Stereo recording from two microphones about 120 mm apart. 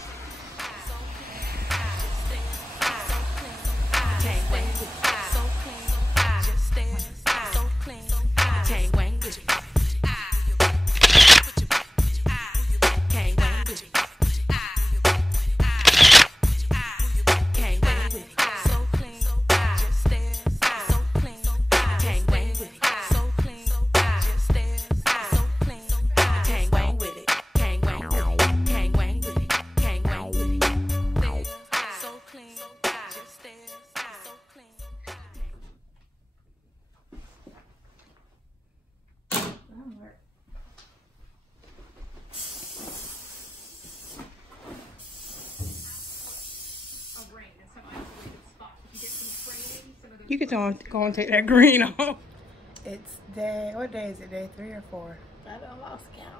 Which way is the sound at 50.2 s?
5° left (ahead or behind).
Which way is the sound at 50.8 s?
25° left (ahead or behind).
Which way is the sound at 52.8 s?
5° right (ahead or behind).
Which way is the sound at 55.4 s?
40° left (ahead or behind).